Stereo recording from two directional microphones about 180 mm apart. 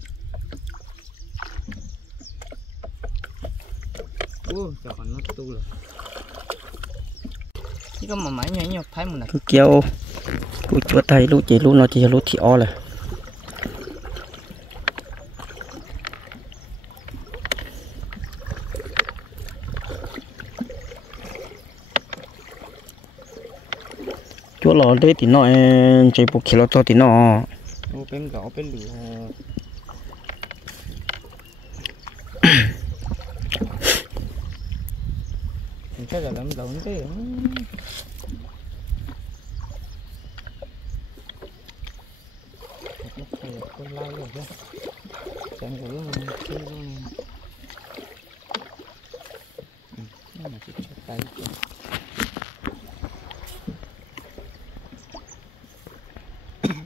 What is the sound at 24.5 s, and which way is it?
Pour, 30° left (ahead or behind).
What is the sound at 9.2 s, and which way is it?
Speech, 10° right (ahead or behind).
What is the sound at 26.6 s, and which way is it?
Speech, 15° left (ahead or behind).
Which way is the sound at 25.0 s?
30° left (ahead or behind).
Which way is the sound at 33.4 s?
10° right (ahead or behind).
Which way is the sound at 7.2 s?
Centre (ahead or behind).